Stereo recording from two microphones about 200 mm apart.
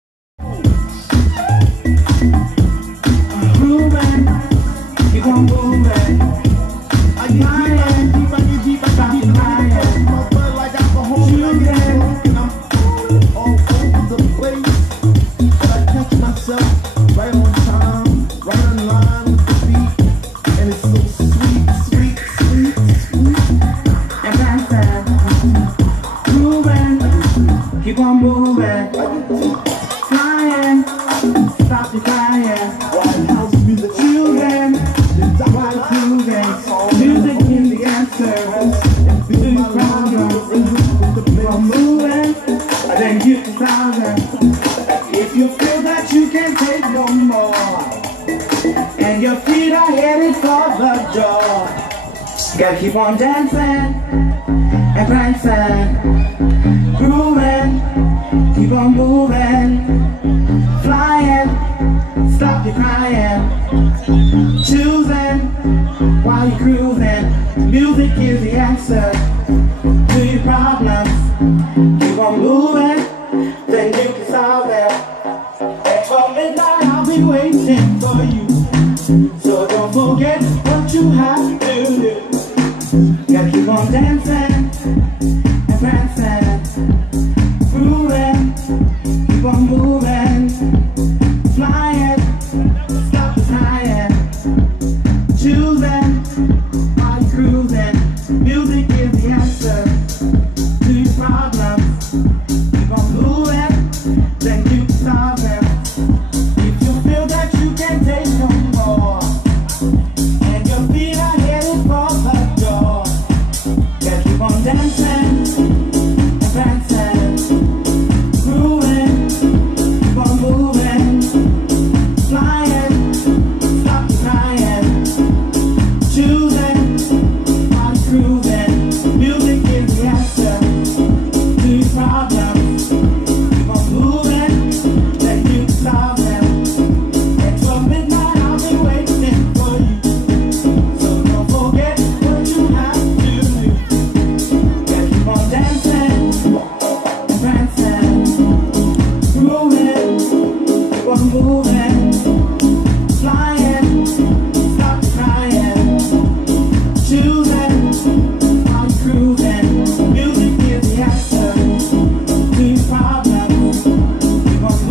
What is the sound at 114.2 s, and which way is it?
Music, 35° left (ahead or behind).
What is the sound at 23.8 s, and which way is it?
Music, 40° left (ahead or behind).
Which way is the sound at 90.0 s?
40° left (ahead or behind).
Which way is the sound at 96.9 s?
60° left (ahead or behind).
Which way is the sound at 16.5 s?
35° left (ahead or behind).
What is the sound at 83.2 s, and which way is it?
Music, 40° left (ahead or behind).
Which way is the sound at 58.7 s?
50° left (ahead or behind).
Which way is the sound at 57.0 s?
50° left (ahead or behind).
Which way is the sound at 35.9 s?
40° left (ahead or behind).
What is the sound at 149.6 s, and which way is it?
Music, 40° left (ahead or behind).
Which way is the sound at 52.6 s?
50° left (ahead or behind).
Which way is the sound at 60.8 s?
50° left (ahead or behind).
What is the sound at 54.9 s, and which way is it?
Music, 50° left (ahead or behind).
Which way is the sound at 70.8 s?
45° left (ahead or behind).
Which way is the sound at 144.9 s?
40° left (ahead or behind).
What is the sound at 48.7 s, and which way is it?
Music, 50° left (ahead or behind).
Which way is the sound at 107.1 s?
35° left (ahead or behind).